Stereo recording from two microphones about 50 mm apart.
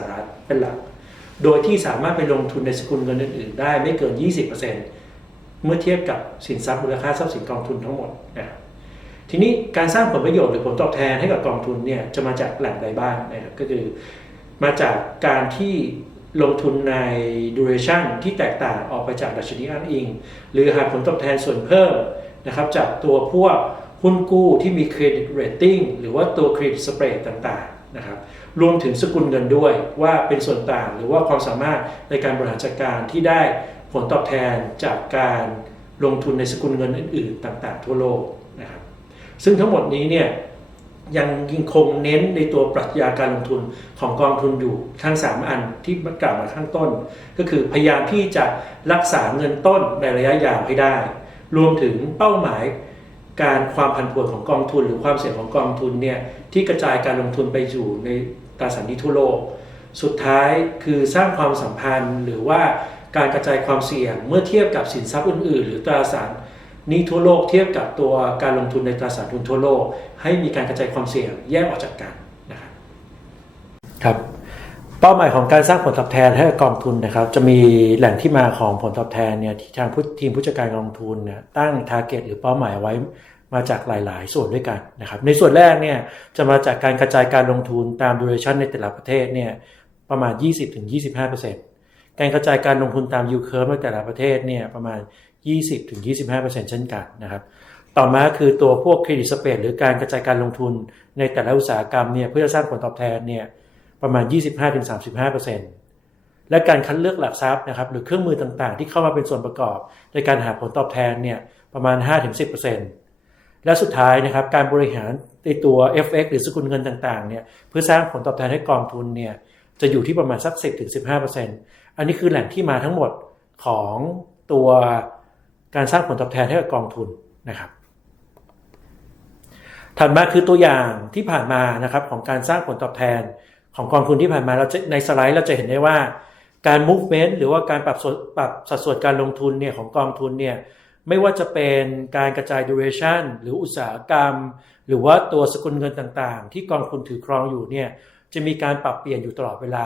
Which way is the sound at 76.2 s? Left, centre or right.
Centre.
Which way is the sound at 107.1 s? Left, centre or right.
Centre.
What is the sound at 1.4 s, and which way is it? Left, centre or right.
A man's voice, centre.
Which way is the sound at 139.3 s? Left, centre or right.
Right.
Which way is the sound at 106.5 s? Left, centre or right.
Centre.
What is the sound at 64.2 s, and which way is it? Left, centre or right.
Speech, centre.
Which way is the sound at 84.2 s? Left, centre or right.
Right.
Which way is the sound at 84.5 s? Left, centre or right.
Centre.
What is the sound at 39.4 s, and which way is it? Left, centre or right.
Speech, centre.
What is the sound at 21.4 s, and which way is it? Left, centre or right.
Speech, centre.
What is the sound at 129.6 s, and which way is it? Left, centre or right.
Speech, centre.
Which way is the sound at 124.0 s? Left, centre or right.
Centre.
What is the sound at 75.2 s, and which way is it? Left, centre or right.
A man's voice, right.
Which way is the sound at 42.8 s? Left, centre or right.
Centre.